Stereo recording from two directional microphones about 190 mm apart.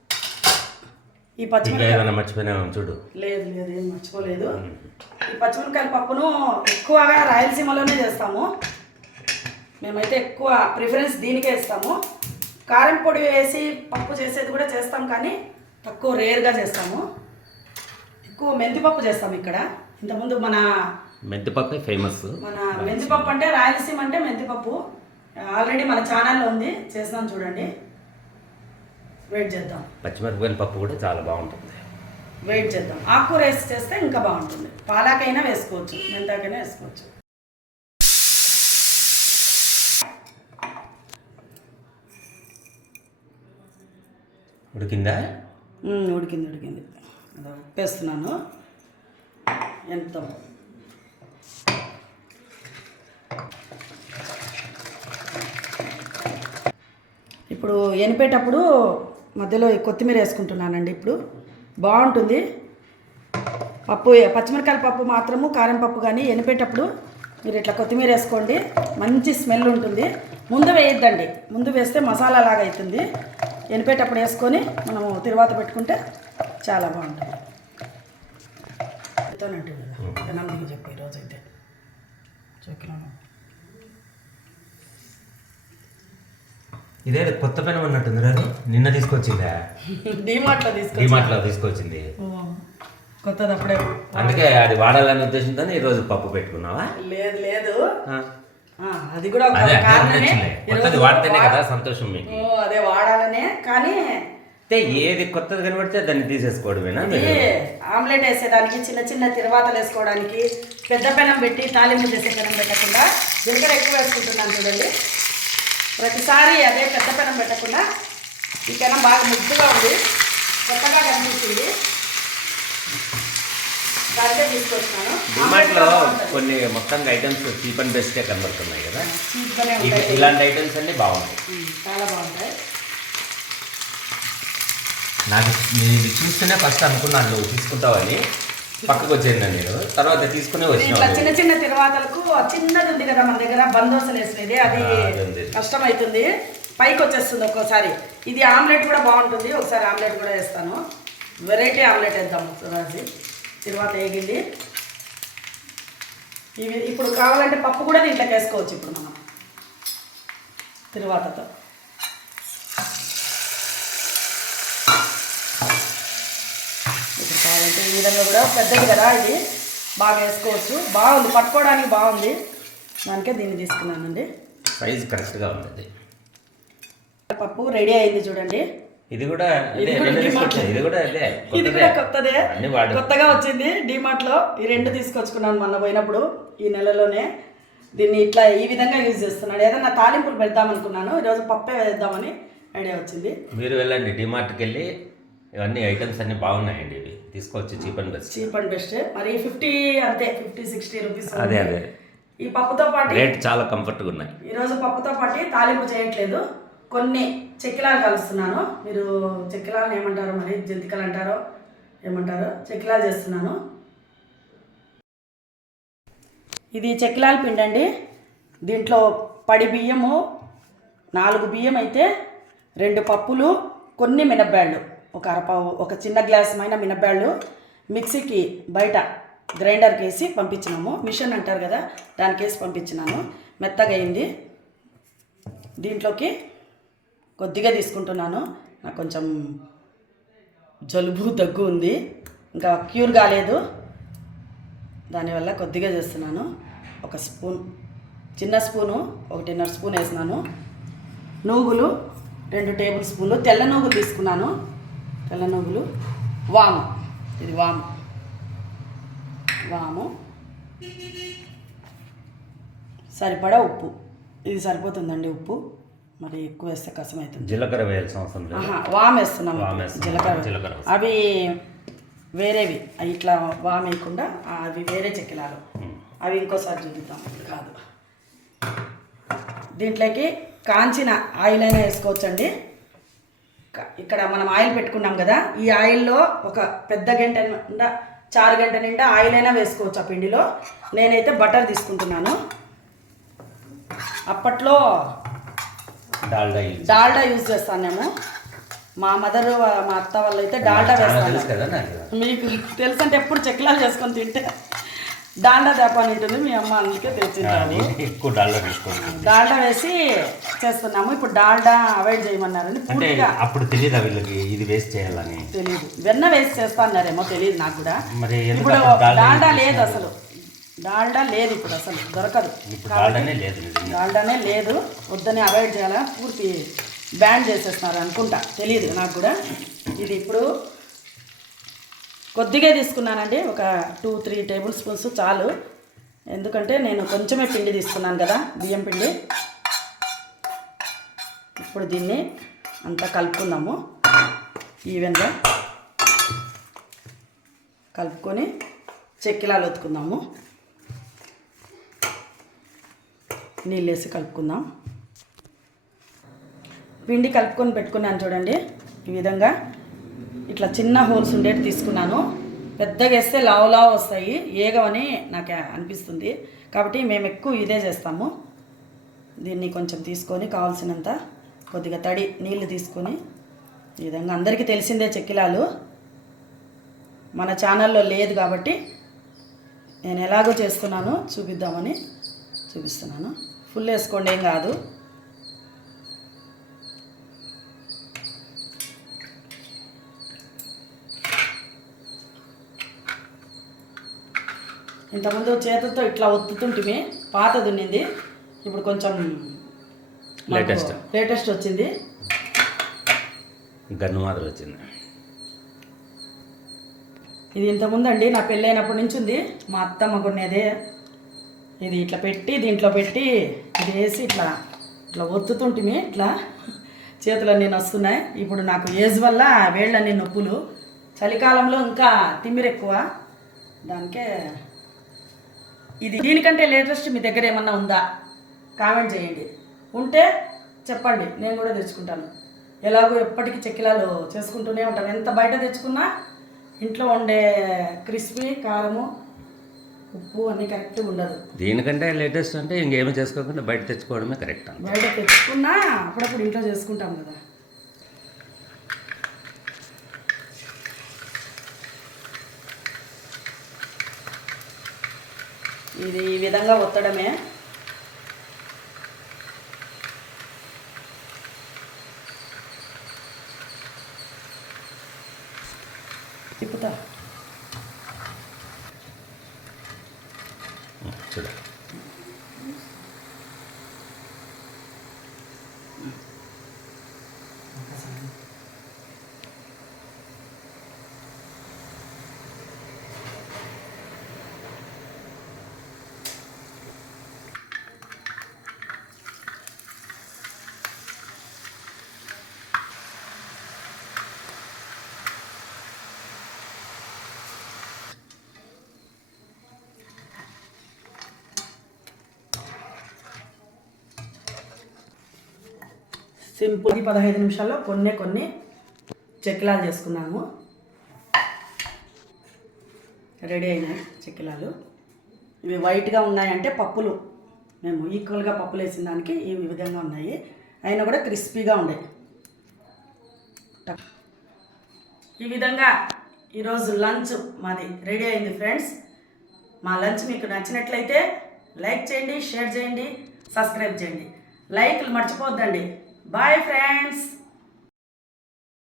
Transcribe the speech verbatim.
ఈ పచ్చిమిరపకాయలు మర్చిపోయినాం చూడు. లేదు లేదు ఏం మర్చిపోలేదు. ఈ పచ్చిమిరపకాయల పప్పును ఎక్కువగా రాయలసీమలోనే చేస్తాము. మేమైతే ఎక్కువ ప్రిఫరెన్స్ దీనికే ఇస్తాము. కారం పొడి వేసి పప్పు చేసేది కూడా చేస్తాం, కానీ తక్కువ రేర్గా చేస్తాము. ఎక్కువ మెంతిపప్పు చేస్తాము ఇక్కడ. ఇంతకుముందు మన మెంతిపప్పు ఫేమస్. మన మెంతిపప్పు అంటే రాయలసీమ అంటే మెంతిపప్పు. ఆల్రెడీ మన ఛానల్లో ఉంది, చేస్తాం చూడండి. వెయిట్ చేద్దాం. పచ్చిమిరపకాయల పప్పు కూడా చాలా బాగుంటుంది. వెయిట్ చేద్దాం. ఆకుకూర వేసి చేస్తే ఇంకా బాగుంటుంది. పాలాకైనా వేసుకోవచ్చు, మెంతాకైనా వేసుకోవచ్చు. ఉడికిందా? ఉడికింది ఉడికింది. ఉప్పేస్తున్నాను. ఎంత ఇప్పుడు ఎనిపేటప్పుడు మధ్యలో కొత్తిమీర వేసుకుంటున్నానండి. ఇప్పుడు బాగుంటుంది పప్పు. పచ్చిమిరకాయల పప్పు మాత్రము కారం పప్పు కానీ ఎనిపేటప్పుడు మీరు ఇట్లా కొత్తిమీర వేసుకోండి, మంచి స్మెల్ ఉంటుంది. ముందు వేయద్దండి, ముందు వేస్తే మసాలా లాగా అవుతుంది. ఎనిపేటప్పుడు వేసుకొని మనము తిరువాత పెట్టుకుంటే చాలా బాగుంటుంది. చెప్తానంటే ఎనమిదికి చెప్పి ఈరోజు అయితే చూపినాను. ఇదే కొత్త పెనం అన్నట్టుంది రాదు. నిన్న తీసుకొచ్చిందా? డిమార్ట్లో తీసుకొచ్చింది. డిమార్ట్లో తీసుకొచ్చింది కొత్తది అప్పుడే. అందుకే అది వాడాలనే ఉద్దేశంతో ఈరోజు పప్పు పెట్టుకున్నావా? లేదు లేదు, అది కూడా కొత్తది వాడితేనే కదా సంతోషం మీకు. అదే వాడాలనే. కానీ ఏది కొత్తది కనబడితే దాన్ని తీసేసుకోవడమేనా? ఆమ్లెట్ వేసేదానికి, చిన్న చిన్న తిరువాతలు వేసుకోవడానికి పెద్ద పెనం పెట్టి తాలింపు చేసే పెనం పెట్టకుండా జీలకర్ర ఎక్కువ వేసుకుంటున్నాను చూడండి. ప్రతిసారి అదే పెద్ద పెనం పెట్టకుండా ఈ పెనం బాగా ముద్దుగా ఉంది, కొత్తగా కనిపిస్తుంది, దానికే తీసుకొచ్చినాను. డిమార్ట్లో కొన్ని మొత్తంగా ఐటమ్స్ చీప్ అండ్ బెస్టే కనబడుతున్నాయి కదా. ఇలాంటి ఐటమ్స్ అన్నీ బాగుంటాయి, చాలా బాగుంటాయి. నాకు నేను చూస్తేనే ఫస్ట్ అనుకున్నాను నువ్వు తీసుకుంటావని, పక్కకు వచ్చేది నేను. తర్వాత తీసుకునే వచ్చిన చిన్న చిన్న తిరువాతలకు చిన్నది ఉంది కదా మన దగ్గర బందోసలు వేసినది, అది కష్టమవుతుంది, పైకి వచ్చేస్తుంది ఒక్కోసారి. ఇది ఆమ్లెట్ కూడా బాగుంటుంది. ఒకసారి ఆమ్లెట్ కూడా వేస్తాను, వెరైటీ ఆమ్లెట్ వేద్దాం ఒకసారి. తిరువాత వేగింది. ఇవి ఇప్పుడు కావాలంటే పప్పు కూడా దీంట్లోకి వేసుకోవచ్చు ఇప్పుడు మనం తిరువాతతో. ఇప్పుడు కావాలంటే ఈ విధంగా కూడా పెద్దది కదా ఇది, బాగా వేసుకోవచ్చు. బాగుంది, పట్టుకోవడానికి బాగుంది, దానికే దీన్ని తీసుకున్నానండి. సైజ్ కరెక్ట్గా ఉంది. పప్పు రెడీ అయింది చూడండి. ఇది కూడా ఇది కూడా ఇది కూడా కొత్తదే, కొత్తగా వచ్చింది డిమార్ట్లో. ఈ రెండు తీసుకొచ్చుకున్నాను మొన్న పోయినప్పుడు ఈ నెలలోనే. దీన్ని ఇట్లా ఈ విధంగా యూజ్ చేస్తున్నాడు. ఏదన్నా తాలింపులు పెడదామనుకున్నాను, ఈరోజు పప్పే వేద్దామని ఐడియా వచ్చింది. మీరు వెళ్ళండి డిమార్ట్కి వెళ్ళి, ఇవన్నీ ఐటమ్స్ అన్నీ బాగున్నాయండి. ఇవి తీసుకోవచ్చు, cheap and best. Cheap and best. మరి ఫిఫ్టీ అంతే, ఫిఫ్టీ సిక్స్టీ రూపీస్. అదే అదే. ఈ పప్పుతో పాటు రేట్ చాలా కంఫర్ట్గా ఉన్నాయి. ఈరోజు పప్పుతో పాటు తాలింపు చేయట్లేదు, కొన్ని చెక్కిలాలు కలుస్తున్నాను. మీరు చెక్కిలాలను ఏమంటారో మరి, జంతికలు అంటారో ఏమంటారో, చెక్కిలాలు చేస్తున్నాను. ఇది చెక్కిలాల పిండి అండి. దీంట్లో పడి బియ్యము, నాలుగు బియ్యం అయితే రెండు పప్పులు, కొన్ని మినప్పాళ్ళు, ఒక అరపావు, ఒక చిన్న గ్లాస్ మైన మినప్పాళ్ళు మిక్సీకి బయట గ్రైండర్కి వేసి పంపించినాము. మిషన్ అంటారు కదా, దానికి వేసి పంపించినాను. మెత్తగా అయింది. దీంట్లోకి కొద్దిగా తీసుకుంటున్నాను, నాకు కొంచెం జలుబు దగ్గు ఉంది, ఇంకా క్యూర్ కాలేదు, దానివల్ల కొద్దిగా చేస్తున్నాను. ఒక స్పూన్, చిన్న స్పూను ఒకటిన్నర స్పూన్ వేసినాను. నూగులు రెండు టేబుల్ స్పూన్లు, తెల్ల నూగులు తీసుకున్నాను. తెల్ల నూగులు, వాము, ఇది వాము వాము సరిపడా ఉప్పు, ఇది సరిపోతుందండి ఉప్పు, మరి ఎక్కువ వేస్తే కష్టమవుతుంది. జీలకర్ర వేయాల్సిన అవసరం లేదు. వాము వేస్తున్నాము, జీలకర్ర. అవి వేరేవి, ఇట్లా వాము వేయకుండా అవి వేరే చెక్కిలాలు, అవి ఇంకోసారి చూపిద్దాం. కాదు, దీంట్లోకి కాంచిన ఆయిల్ అయినా వేసుకోవచ్చండి. ఇక్కడ మనం ఆయిల్ పెట్టుకున్నాం కదా, ఈ ఆయిల్లో ఒక పెద్ద గంట నిండా చారు గంట నిండా ఆయిల్ అయినా వేసుకోవచ్చు ఆ పిండిలో. నేనైతే బటర్ తీసుకుంటున్నాను. అప్పట్లో డాల్డా డాల్డా యూజ్ చేస్తాను మేము. మా మదర్ మా అత్త వాళ్ళు అయితే డాల్డా వేస్తాను. మీకు తెలుసు అంటే ఎప్పుడు చెక్లాలు చేసుకొని తింటే డాల్డా దేపాని ఉంటుంది మీ అమ్మ, అందుకే తెచ్చింది. ఎక్కువ డాల్డా వేసుకోండి. డాల్డా వేసి చేస్తున్నాము. ఇప్పుడు డాల్డా అవాయిడ్ చేయమన్నారని పూర్తిగా. అప్పుడు తెలియదు వీళ్ళకి ఇది వేస్ట్ చేయాలని, తెలియదు. వెన్న వేసి చేస్తా అన్నారేమో, తెలియదు నాకు కూడా. మరి ఇప్పుడు డాల్డా లేదు, అసలు డాల్డా లేదు ఇప్పుడు, అసలు దొరకదు. డాల్డానే లేదు, డాల్డానే లేదు. వద్దని అవాయిడ్ చేయాలా, పూర్తి బ్యాన్ చేసేస్తున్నారు అనుకుంటా, తెలియదు నాకు కూడా. ఇది ఇప్పుడు కొద్దిగా తీసుకున్నానండి, ఒక టూ త్రీ టేబుల్ స్పూన్స్ చాలు. ఎందుకంటే నేను కొంచెమే పిండి తీసుకున్నాను కదా, బియ్యం పిండి. ఇప్పుడు దీన్ని అంతా కలుపుకుందాము. ఈవెన్గా కలుపుకొని చెక్కిలాలు ఒత్తుకుందాము. నీళ్ళు వేసి కలుపుకుందాం. పిండి కలుపుకొని పెట్టుకున్నాను చూడండి, ఈ విధంగా ఇట్లా చిన్న హోల్స్ ఉండేటి తీసుకున్నాను. పెద్దగా వేస్తే లావు లావు వస్తాయి, ఏగవని నాకు అనిపిస్తుంది. కాబట్టి మేము ఎక్కువ ఇదే చేస్తాము. దీన్ని కొంచెం తీసుకొని కావాల్సినంత కొద్దిగా తడి నీళ్ళు తీసుకొని ఈ విధంగా, అందరికీ తెలిసిందే చెక్కిలాలు, మన ఛానల్లో లేదు కాబట్టి నేను ఎలాగో చేస్తున్నానో చూపిద్దామని చూపిస్తున్నాను. ఫుల్ వేసుకోండి, ఏం కాదు. ఇంతకుముందు చేతులతో ఇట్లా ఒత్తుతుంటే పాతది ఉన్నింది, ఇప్పుడు కొంచెం లేటెస్ట్ లేటెస్ట్ వచ్చింది, గన్ను మాదిరి వచ్చింది. ఇది ఇంతకుముందు అండి నా పెళ్ళైనప్పటి నుంచి ఉంది, మా అత్తమ్మ కొనేదే. ఇది ఇట్లా పెట్టి దీంట్లో పెట్టి ఇది వేసి ఇట్లా ఇట్లా ఒత్తుతుంటే ఇట్లా చేతులన్నీ నొస్తున్నాయి. ఇప్పుడు నాకు ఏజ్ వల్ల వేళ్ళన్నీ నొప్పులు, చలికాలంలో ఇంకా తిమ్మిరి ఎక్కువ, దానికే ఇది. దీనికంటే లేటెస్ట్ మీ దగ్గర ఏమన్నా ఉందా కామెంట్ చేయండి, ఉంటే చెప్పండి, నేను కూడా తెచ్చుకుంటాను. ఎలాగో ఎప్పటికీ చెక్కిలాలు చేసుకుంటూనే ఉంటాను. ఎంత బయట తెచ్చుకున్నా ఇంట్లో ఉండే క్రిస్పీ, కారము, ఉప్పు అన్నీ కరెక్ట్గా ఉండదు. దీనికంటే లేటెస్ట్ అంటే ఇంకేమీ చేసుకోకుండా బయట తెచ్చుకోవడమే కరెక్ట్. బయట తెచ్చుకున్నా అప్పుడప్పుడు ఇంట్లో చేసుకుంటాం కదా. ఇది ఈ విధంగా ఒత్తడమే. తిప్పుతా చూడ. సింపుల్ పదహైదు నిమిషాల్లో కొన్ని కొన్ని చెక్కిలాలు చేసుకున్నాము. రెడీ అయినాయి చెక్కిలాలు. ఇవి వైట్గా ఉన్నాయంటే పప్పులు, మేము ఈక్వల్గా పప్పులు వేసిన దానికి ఈ విధంగా ఉన్నాయి. అయినా కూడా క్రిస్పీగా ఉండే. ఈ విధంగా ఈరోజు లంచ్ మాది రెడీ అయింది ఫ్రెండ్స్. మా లంచ్ మీకు నచ్చినట్లయితే లైక్ చేయండి, షేర్ చేయండి, సబ్స్క్రైబ్ చేయండి. లైక్లు మర్చిపోద్దండి. Bye friends.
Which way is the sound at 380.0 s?
25° right (ahead or behind).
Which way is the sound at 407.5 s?
30° right (ahead or behind).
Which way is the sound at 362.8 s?
25° right (ahead or behind).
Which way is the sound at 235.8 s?
30° right (ahead or behind).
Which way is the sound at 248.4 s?
30° right (ahead or behind).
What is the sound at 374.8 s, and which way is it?
A woman's voice, 25° right (ahead or behind).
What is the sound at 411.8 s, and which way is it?
Speech, 30° right (ahead or behind).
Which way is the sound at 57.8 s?
35° right (ahead or behind).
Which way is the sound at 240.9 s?
30° right (ahead or behind).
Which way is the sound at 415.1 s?
30° right (ahead or behind).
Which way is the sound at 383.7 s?
20° right (ahead or behind).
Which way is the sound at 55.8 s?
Centre (ahead or behind).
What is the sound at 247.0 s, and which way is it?
A woman's voice, 30° right (ahead or behind).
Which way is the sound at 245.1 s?
30° right (ahead or behind).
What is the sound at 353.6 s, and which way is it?
Speech, 35° right (ahead or behind).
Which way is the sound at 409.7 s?
40° right (ahead or behind).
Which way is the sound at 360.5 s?
30° right (ahead or behind).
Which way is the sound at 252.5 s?
40° right (ahead or behind).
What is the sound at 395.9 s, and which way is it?
A woman's voice, 20° right (ahead or behind).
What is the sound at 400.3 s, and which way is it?
Speech, centre (ahead or behind).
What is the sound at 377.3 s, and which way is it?
A woman's voice, 20° right (ahead or behind).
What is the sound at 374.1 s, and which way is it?
A woman's voice, 25° right (ahead or behind).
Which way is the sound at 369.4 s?
25° right (ahead or behind).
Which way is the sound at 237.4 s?
25° right (ahead or behind).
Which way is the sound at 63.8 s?
40° right (ahead or behind).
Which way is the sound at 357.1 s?
25° right (ahead or behind).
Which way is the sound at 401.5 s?
25° right (ahead or behind).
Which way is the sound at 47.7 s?
35° right (ahead or behind).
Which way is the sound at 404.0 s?
5° right (ahead or behind).